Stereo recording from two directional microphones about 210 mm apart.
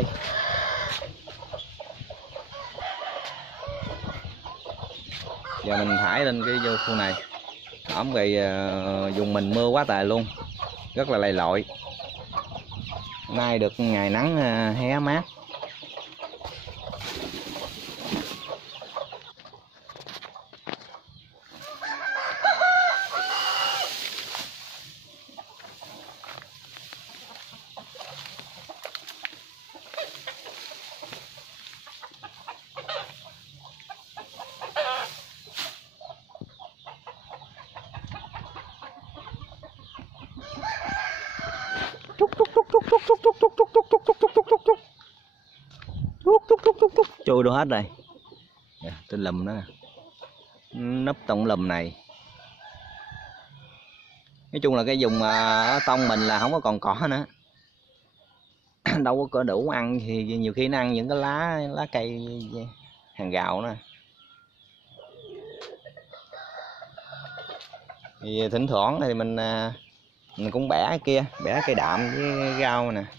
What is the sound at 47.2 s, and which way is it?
Speech, 5° right (ahead or behind).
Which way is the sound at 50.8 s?
Centre (ahead or behind).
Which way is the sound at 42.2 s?
Centre (ahead or behind).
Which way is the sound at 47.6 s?
10° left (ahead or behind).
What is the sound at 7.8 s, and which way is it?
Speech, 5° right (ahead or behind).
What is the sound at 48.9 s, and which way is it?
Speech, centre (ahead or behind).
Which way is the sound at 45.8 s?
5° left (ahead or behind).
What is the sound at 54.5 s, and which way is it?
Speech, 5° left (ahead or behind).